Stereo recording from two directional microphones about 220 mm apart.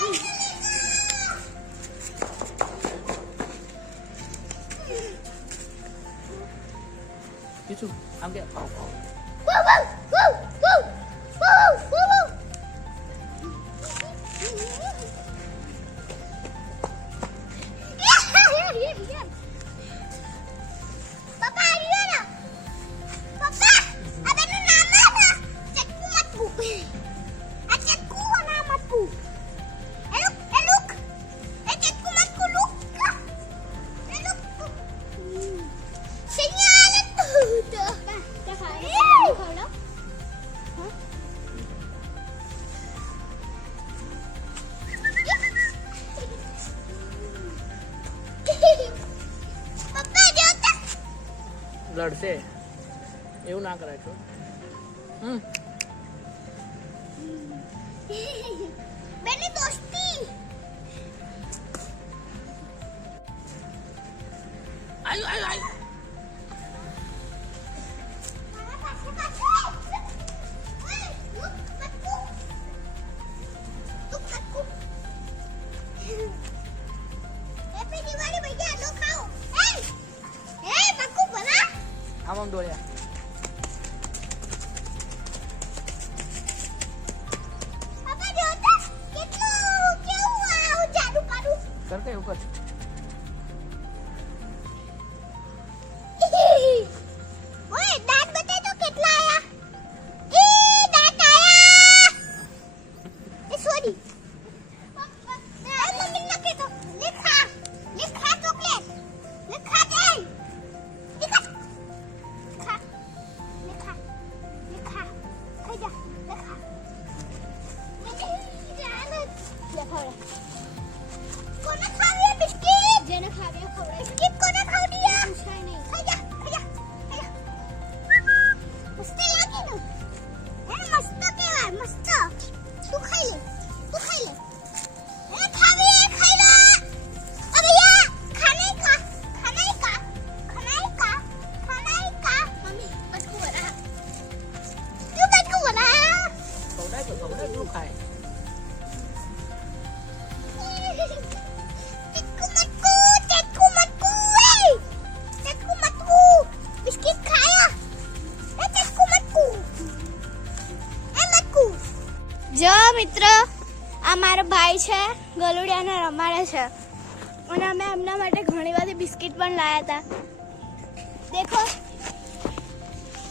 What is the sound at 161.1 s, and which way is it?
Music, 10° left (ahead or behind).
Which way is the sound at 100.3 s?
10° right (ahead or behind).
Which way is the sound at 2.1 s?
50° right (ahead or behind).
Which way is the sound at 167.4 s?
5° right (ahead or behind).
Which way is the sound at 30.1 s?
5° left (ahead or behind).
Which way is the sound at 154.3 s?
5° left (ahead or behind).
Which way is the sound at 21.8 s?
5° right (ahead or behind).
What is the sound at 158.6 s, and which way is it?
Music, 10° left (ahead or behind).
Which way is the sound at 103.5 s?
Centre (ahead or behind).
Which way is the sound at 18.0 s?
Centre (ahead or behind).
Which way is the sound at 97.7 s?
5° left (ahead or behind).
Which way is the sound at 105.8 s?
Centre (ahead or behind).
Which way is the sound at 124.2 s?
10° left (ahead or behind).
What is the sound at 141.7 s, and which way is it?
Children playing, 10° left (ahead or behind).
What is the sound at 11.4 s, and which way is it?
Music, centre (ahead or behind).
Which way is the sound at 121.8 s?
15° right (ahead or behind).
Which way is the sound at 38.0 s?
30° left (ahead or behind).